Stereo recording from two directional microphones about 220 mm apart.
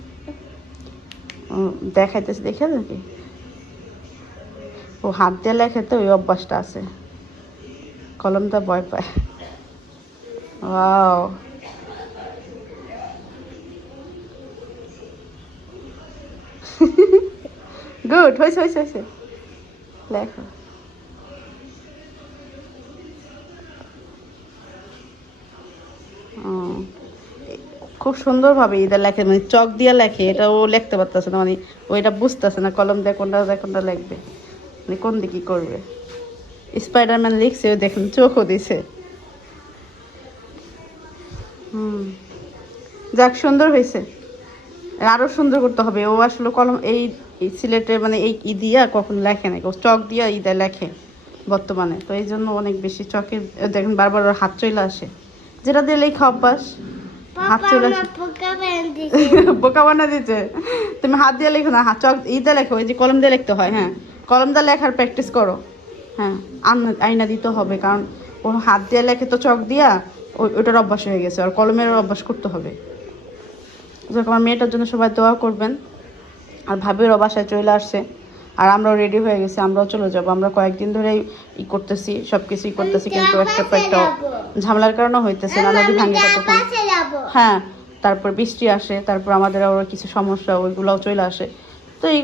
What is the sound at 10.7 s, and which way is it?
A woman's voice, 10° left (ahead or behind).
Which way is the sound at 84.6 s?
15° left (ahead or behind).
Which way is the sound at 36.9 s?
15° left (ahead or behind).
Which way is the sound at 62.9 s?
60° left (ahead or behind).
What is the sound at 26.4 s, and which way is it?
Speech, 5° left (ahead or behind).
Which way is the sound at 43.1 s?
10° left (ahead or behind).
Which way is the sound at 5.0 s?
10° left (ahead or behind).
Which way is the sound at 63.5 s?
10° left (ahead or behind).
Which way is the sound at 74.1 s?
10° left (ahead or behind).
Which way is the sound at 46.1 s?
10° left (ahead or behind).